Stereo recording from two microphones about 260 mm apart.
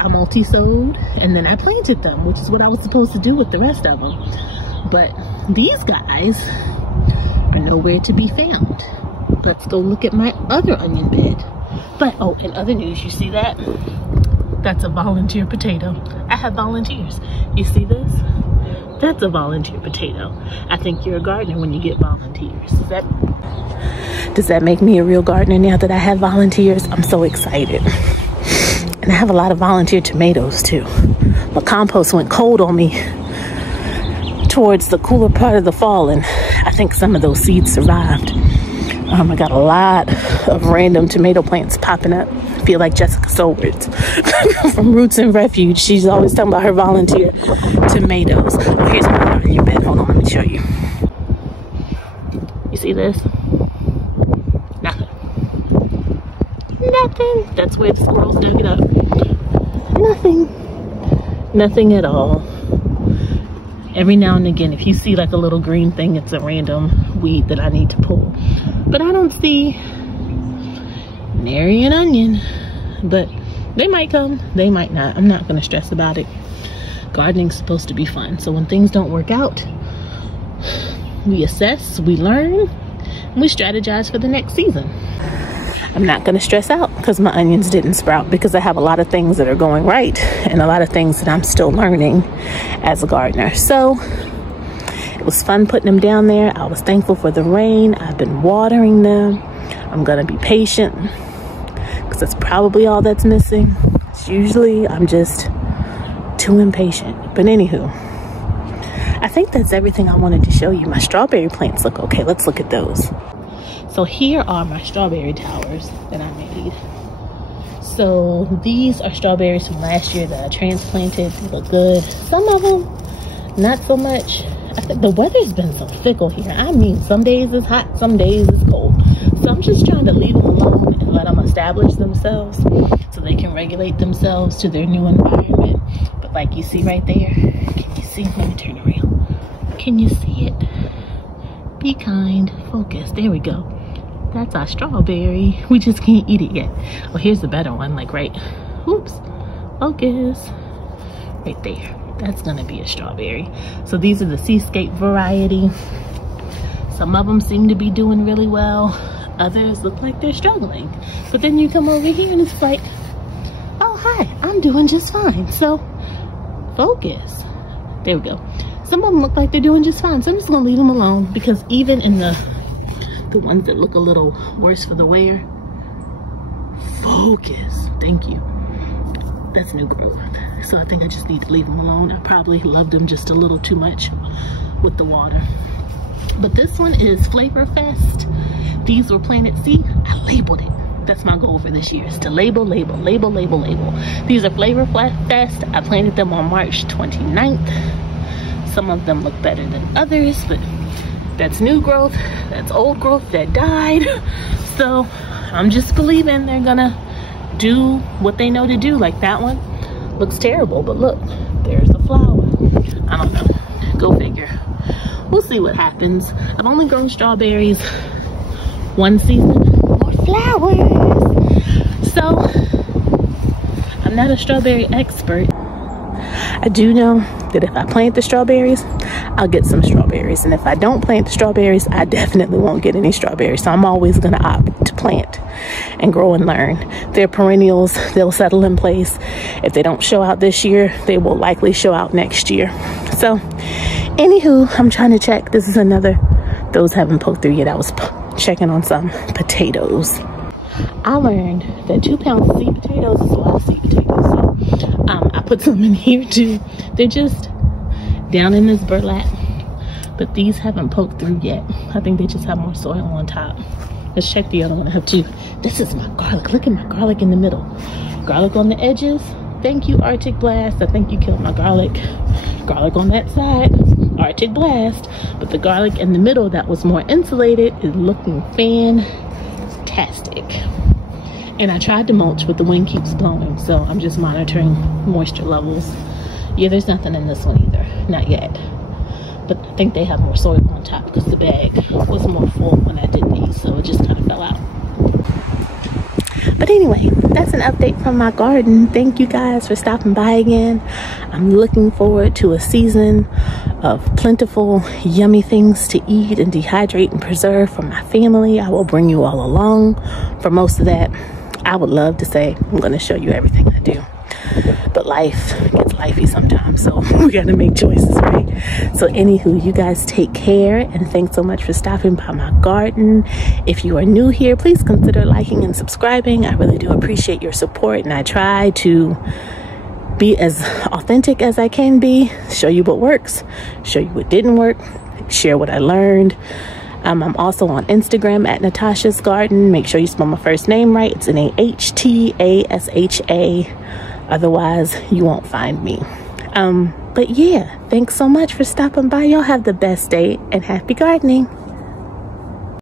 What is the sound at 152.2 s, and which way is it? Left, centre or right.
A woman's voice, centre.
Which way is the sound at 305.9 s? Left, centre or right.
Centre.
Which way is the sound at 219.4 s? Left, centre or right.
Centre.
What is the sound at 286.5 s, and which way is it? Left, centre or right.
Speech, centre.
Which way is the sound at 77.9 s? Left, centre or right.
Centre.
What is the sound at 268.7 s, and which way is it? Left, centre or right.
Speech, centre.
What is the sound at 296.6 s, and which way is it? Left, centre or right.
Speech, centre.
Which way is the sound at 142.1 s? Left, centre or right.
Centre.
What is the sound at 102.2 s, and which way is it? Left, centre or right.
Speech, centre.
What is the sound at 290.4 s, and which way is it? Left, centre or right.
Speech, left.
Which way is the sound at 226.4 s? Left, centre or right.
Centre.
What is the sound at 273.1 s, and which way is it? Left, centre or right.
Speech, centre.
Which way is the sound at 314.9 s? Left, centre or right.
Centre.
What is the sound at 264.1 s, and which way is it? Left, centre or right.
Speech, centre.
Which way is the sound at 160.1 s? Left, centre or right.
Centre.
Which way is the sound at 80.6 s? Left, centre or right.
Centre.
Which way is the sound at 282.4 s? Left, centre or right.
Centre.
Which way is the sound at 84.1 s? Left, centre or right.
Centre.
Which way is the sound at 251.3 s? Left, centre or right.
Centre.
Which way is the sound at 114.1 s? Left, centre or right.
Centre.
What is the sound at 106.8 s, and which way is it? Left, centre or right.
Speech, centre.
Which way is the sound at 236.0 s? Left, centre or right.
Centre.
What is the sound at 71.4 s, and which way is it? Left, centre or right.
Speech, centre.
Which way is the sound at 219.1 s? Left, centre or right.
Left.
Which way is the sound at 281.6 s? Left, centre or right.
Centre.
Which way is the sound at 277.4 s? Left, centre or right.
Centre.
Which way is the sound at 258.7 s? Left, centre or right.
Centre.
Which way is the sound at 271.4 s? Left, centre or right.
Right.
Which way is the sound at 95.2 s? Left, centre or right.
Centre.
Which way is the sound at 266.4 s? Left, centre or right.
Centre.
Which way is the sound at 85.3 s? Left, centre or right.
Centre.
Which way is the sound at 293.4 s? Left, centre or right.
Centre.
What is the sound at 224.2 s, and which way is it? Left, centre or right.
Speech, centre.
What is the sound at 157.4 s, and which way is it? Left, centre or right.
A woman's voice, centre.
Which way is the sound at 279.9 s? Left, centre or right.
Centre.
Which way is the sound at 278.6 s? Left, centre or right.
Centre.